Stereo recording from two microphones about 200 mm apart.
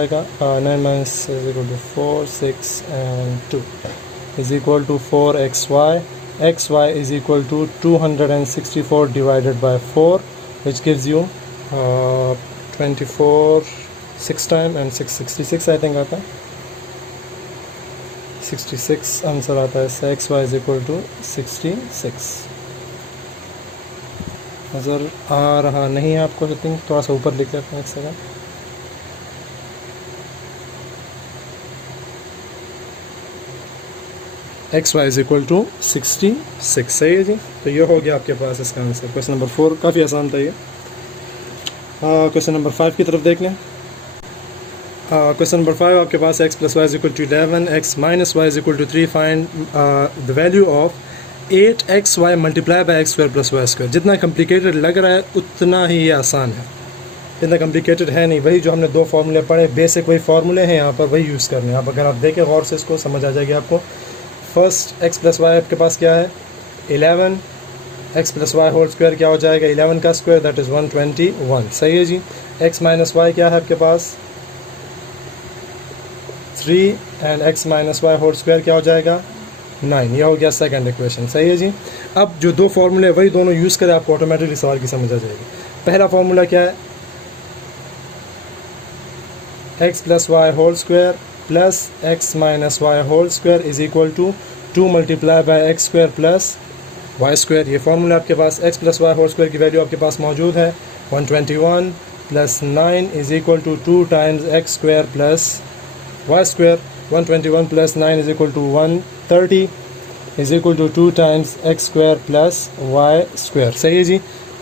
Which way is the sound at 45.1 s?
50° left (ahead or behind).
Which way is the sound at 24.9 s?
45° left (ahead or behind).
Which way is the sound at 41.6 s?
40° left (ahead or behind).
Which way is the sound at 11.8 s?
50° left (ahead or behind).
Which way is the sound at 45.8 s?
50° left (ahead or behind).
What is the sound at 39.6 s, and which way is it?
Speech, 25° left (ahead or behind).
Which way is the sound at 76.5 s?
45° left (ahead or behind).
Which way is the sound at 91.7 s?
45° left (ahead or behind).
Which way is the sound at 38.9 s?
45° left (ahead or behind).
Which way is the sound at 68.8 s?
50° left (ahead or behind).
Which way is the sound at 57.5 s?
55° left (ahead or behind).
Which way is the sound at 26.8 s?
25° left (ahead or behind).